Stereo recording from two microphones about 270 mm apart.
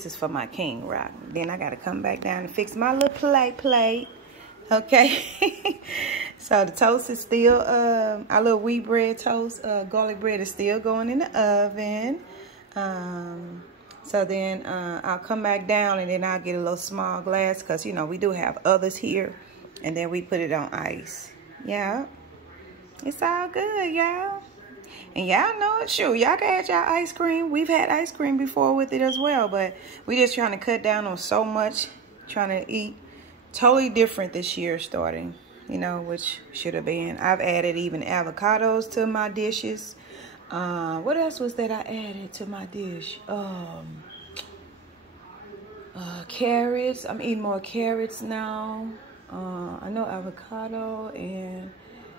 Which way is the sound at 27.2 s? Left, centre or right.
Centre.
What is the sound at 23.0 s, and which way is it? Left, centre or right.
Speech, right.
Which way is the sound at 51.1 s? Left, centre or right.
Right.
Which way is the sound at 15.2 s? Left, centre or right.
Right.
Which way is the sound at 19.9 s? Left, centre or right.
Right.